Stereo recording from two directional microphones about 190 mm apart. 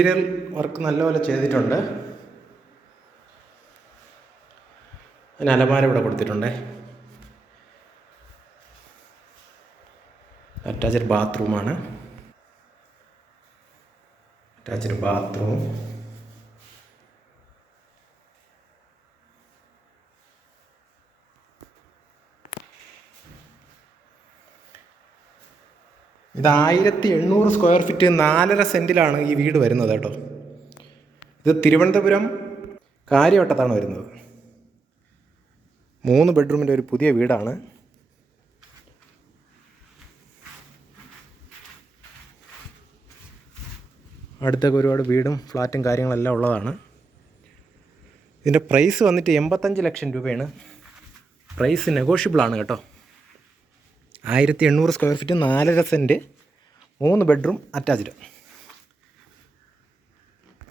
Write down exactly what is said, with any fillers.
Material work നല്ലപോലെ ചെയ്തിട്ടുണ്ട്. അതിന് അലമാര ഇവിടെ കൊടുത്തിട്ടുണ്ട്. അറ്റാച്ച്ഡ് ബാത്റൂമാണ്. Attached bathroom. ഇത് ആയിരത്തി എണ്ണൂറ് സ്ക്വയർ ഫീറ്റ് നാലര സെൻറ്റിലാണ് ഈ വീട് വരുന്നത് കേട്ടോ. ഇത് തിരുവനന്തപുരം കാര്യവട്ടത്താണ് വരുന്നത്. മൂന്ന് ബെഡ്റൂമിൻ്റെ ഒരു പുതിയ വീടാണ്. അടുത്തൊക്കെ ഒരുപാട് വീടും ഫ്ലാറ്റും കാര്യങ്ങളെല്ലാം ഉള്ളതാണ്. ഇതിൻ്റെ പ്രൈസ് വന്നിട്ട് എൺപത്തഞ്ച് ലക്ഷം രൂപയാണ്. പ്രൈസ് നെഗോഷ്യബിളാണ് കേട്ടോ. ആയിരത്തി എണ്ണൂറ് സ്ക്വയർ ഫീറ്റ് നാലര സെൻറ്റ് മൂന്ന് ബെഡ്റൂം അറ്റാച്ച്ഡ്.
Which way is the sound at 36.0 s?
Centre (ahead or behind).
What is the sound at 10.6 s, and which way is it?
Speech, 5° left (ahead or behind).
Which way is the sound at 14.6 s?
5° left (ahead or behind).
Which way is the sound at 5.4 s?
5° left (ahead or behind).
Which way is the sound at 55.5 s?
10° left (ahead or behind).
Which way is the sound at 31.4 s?
10° left (ahead or behind).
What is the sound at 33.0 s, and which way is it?
A man's voice, 5° left (ahead or behind).